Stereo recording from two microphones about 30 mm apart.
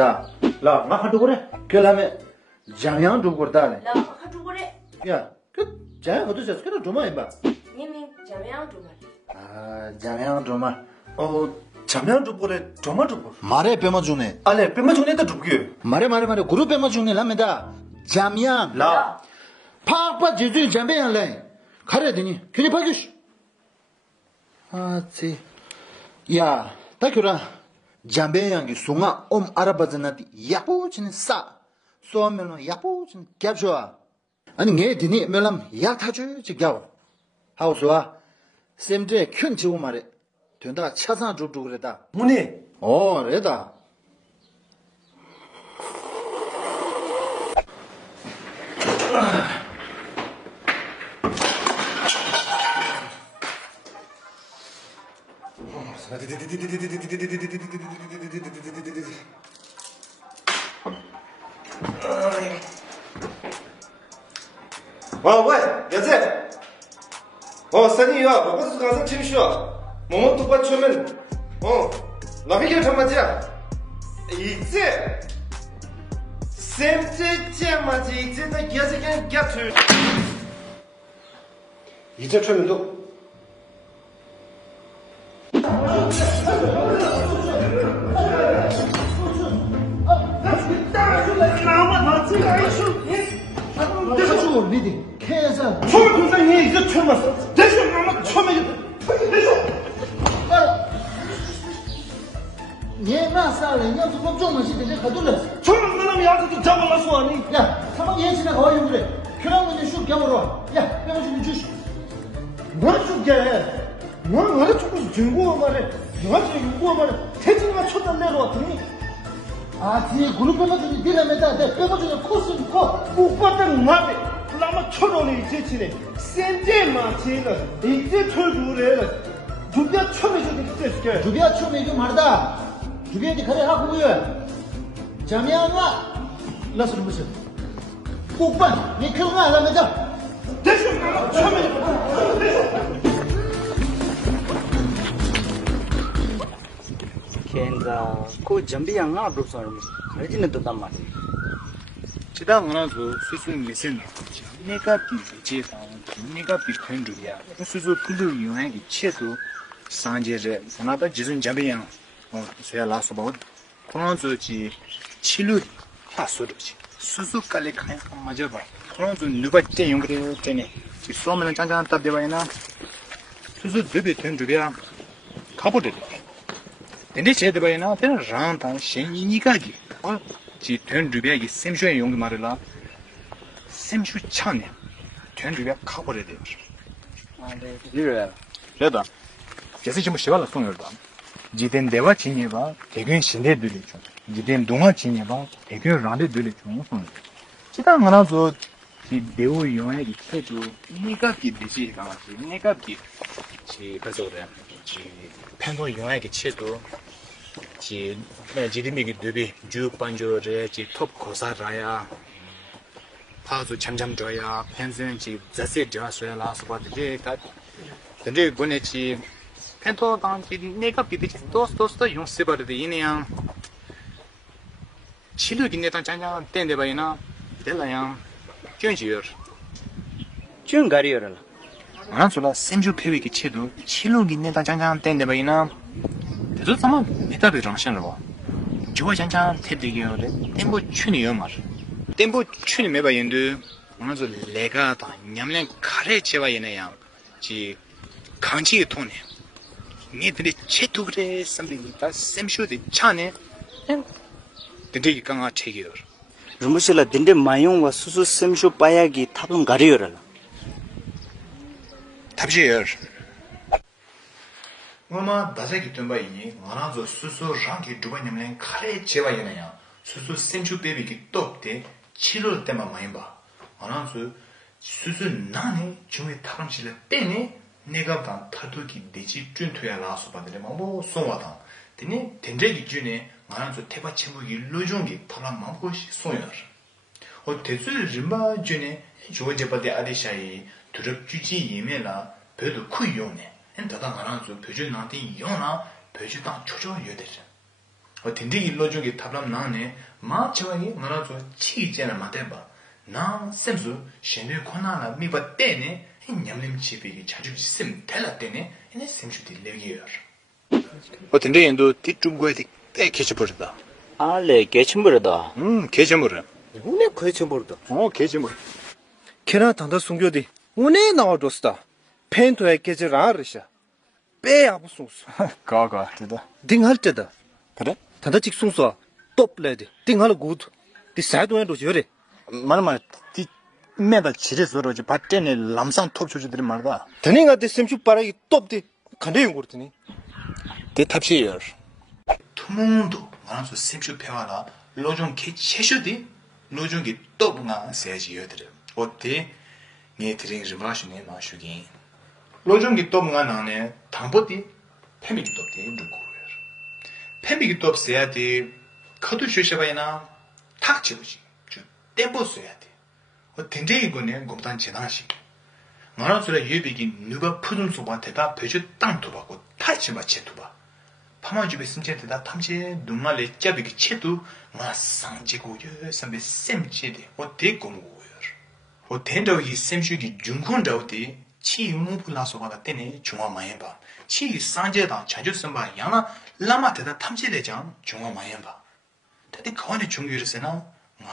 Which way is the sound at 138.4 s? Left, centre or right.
Centre.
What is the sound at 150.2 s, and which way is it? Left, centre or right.
Speech, centre.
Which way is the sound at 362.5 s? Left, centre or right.
Left.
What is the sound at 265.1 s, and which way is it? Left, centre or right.
Speech, left.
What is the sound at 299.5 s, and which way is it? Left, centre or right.
A man's voice, left.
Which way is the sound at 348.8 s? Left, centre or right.
Centre.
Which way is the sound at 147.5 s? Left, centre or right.
Centre.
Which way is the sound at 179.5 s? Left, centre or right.
Right.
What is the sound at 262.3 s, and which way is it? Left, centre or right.
Speech, centre.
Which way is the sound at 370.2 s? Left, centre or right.
Left.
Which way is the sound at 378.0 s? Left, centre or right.
Left.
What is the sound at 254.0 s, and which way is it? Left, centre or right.
Bee, right.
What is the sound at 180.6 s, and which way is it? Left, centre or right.
Speech, centre.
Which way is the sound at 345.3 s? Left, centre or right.
Centre.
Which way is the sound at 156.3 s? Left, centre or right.
Centre.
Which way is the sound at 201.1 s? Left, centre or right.
Left.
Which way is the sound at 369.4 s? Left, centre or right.
Left.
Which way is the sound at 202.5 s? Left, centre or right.
Centre.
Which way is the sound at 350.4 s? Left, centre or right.
Centre.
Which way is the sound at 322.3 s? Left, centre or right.
Centre.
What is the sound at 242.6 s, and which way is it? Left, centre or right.
Speech, centre.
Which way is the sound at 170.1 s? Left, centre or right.
Centre.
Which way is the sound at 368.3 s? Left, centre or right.
Left.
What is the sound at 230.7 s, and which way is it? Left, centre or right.
Speech, right.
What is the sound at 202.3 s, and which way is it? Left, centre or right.
Speech, left.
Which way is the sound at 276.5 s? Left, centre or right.
Left.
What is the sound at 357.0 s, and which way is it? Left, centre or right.
Speech, left.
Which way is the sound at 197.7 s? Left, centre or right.
Centre.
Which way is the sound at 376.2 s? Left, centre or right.
Left.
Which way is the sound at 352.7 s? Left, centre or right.
Left.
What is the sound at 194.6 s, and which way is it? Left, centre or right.
Speech, right.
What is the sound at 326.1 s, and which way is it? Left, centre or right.
Speech, left.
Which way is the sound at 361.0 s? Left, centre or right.
Left.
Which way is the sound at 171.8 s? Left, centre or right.
Left.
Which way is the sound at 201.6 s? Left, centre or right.
Left.